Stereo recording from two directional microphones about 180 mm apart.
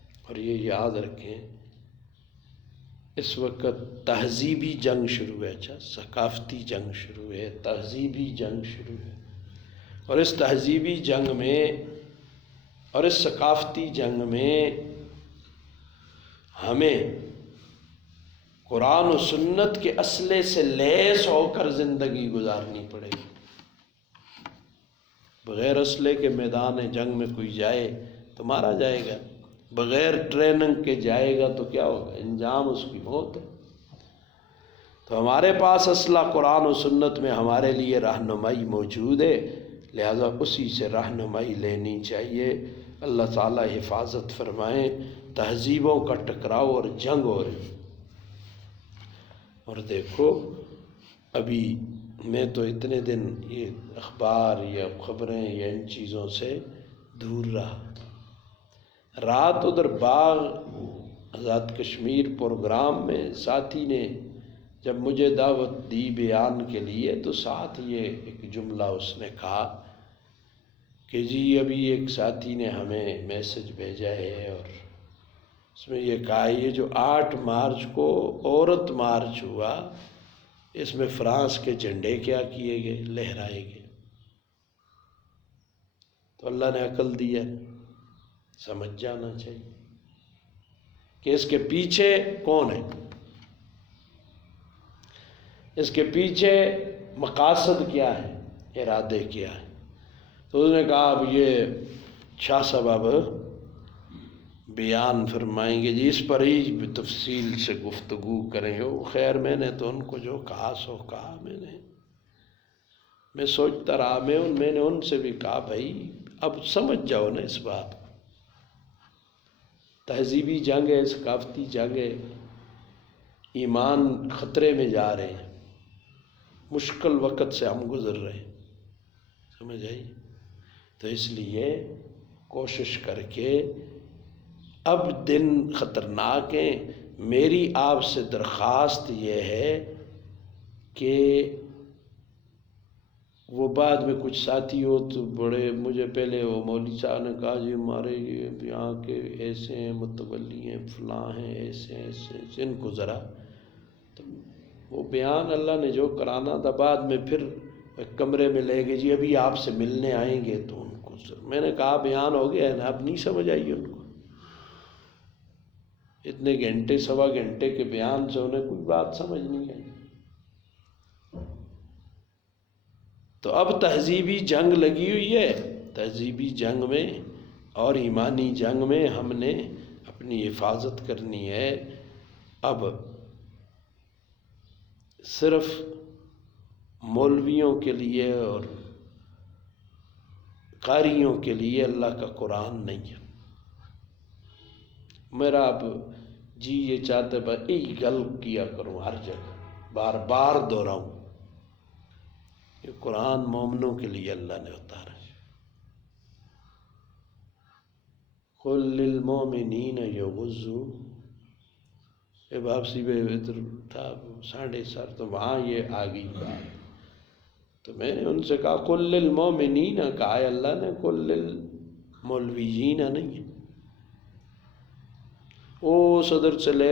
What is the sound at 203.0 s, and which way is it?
A man's voice, 35° left (ahead or behind).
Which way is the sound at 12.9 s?
35° left (ahead or behind).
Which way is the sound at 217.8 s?
30° left (ahead or behind).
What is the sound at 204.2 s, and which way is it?
A man's voice, 35° left (ahead or behind).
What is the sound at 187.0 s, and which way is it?
A man's voice, 30° left (ahead or behind).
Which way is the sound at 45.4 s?
30° left (ahead or behind).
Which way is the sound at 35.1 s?
30° left (ahead or behind).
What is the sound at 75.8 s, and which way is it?
A man's voice, 30° left (ahead or behind).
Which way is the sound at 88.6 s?
35° left (ahead or behind).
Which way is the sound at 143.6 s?
30° left (ahead or behind).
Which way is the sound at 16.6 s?
35° left (ahead or behind).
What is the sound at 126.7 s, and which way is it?
A man's voice, 30° left (ahead or behind).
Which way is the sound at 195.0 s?
35° left (ahead or behind).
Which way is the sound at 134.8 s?
30° left (ahead or behind).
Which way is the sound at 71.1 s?
35° left (ahead or behind).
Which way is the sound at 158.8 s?
30° left (ahead or behind).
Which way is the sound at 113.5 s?
35° left (ahead or behind).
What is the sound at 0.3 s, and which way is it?
A man's voice, 30° left (ahead or behind).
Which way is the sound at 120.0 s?
30° left (ahead or behind).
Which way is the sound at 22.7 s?
30° left (ahead or behind).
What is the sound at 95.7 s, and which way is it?
A man's voice, 35° left (ahead or behind).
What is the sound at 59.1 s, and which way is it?
A man's voice, 35° left (ahead or behind).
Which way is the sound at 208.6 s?
30° left (ahead or behind).